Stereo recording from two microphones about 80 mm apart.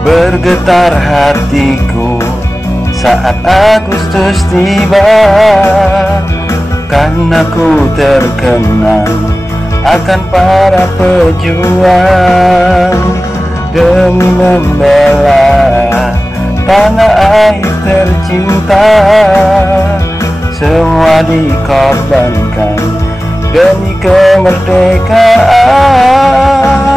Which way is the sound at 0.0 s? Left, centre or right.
Centre.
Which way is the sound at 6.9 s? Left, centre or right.
Centre.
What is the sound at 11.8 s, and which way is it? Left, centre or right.
Music, centre.